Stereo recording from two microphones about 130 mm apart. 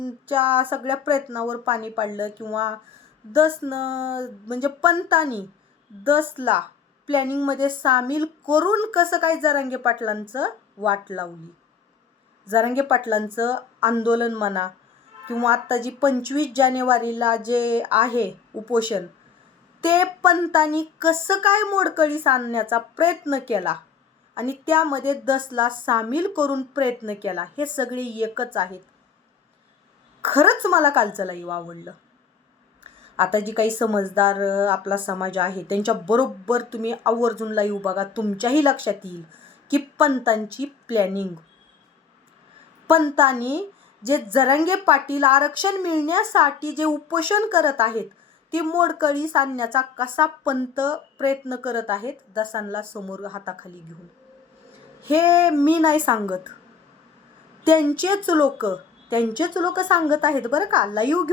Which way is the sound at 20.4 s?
40° right (ahead or behind).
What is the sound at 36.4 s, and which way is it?
A woman's voice, 20° right (ahead or behind).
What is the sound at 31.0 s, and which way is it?
A woman's voice, 15° right (ahead or behind).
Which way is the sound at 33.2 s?
45° right (ahead or behind).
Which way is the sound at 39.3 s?
45° right (ahead or behind).